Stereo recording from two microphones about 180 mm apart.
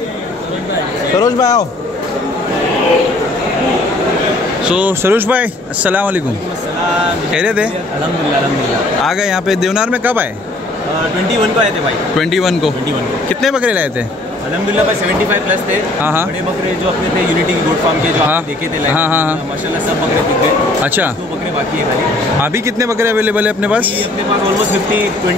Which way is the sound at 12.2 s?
Centre (ahead or behind).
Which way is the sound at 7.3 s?
5° right (ahead or behind).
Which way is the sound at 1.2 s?
20° left (ahead or behind).